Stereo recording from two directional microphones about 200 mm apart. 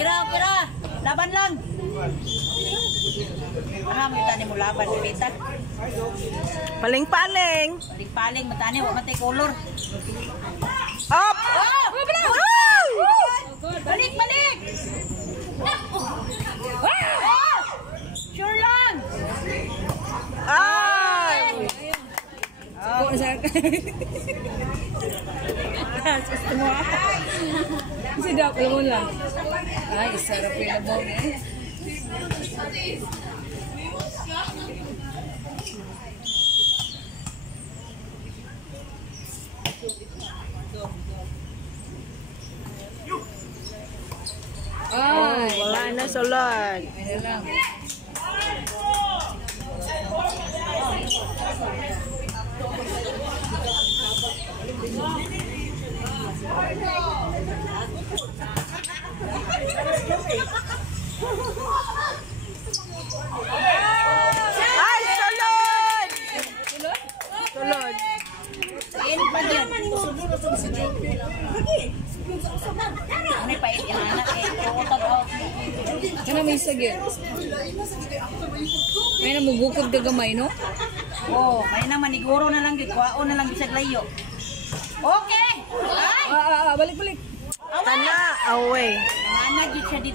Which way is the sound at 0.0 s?
25° left (ahead or behind).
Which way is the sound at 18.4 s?
25° left (ahead or behind).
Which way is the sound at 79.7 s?
55° right (ahead or behind).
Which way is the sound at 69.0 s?
25° left (ahead or behind).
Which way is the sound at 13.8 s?
25° left (ahead or behind).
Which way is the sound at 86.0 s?
25° left (ahead or behind).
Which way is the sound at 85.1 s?
25° left (ahead or behind).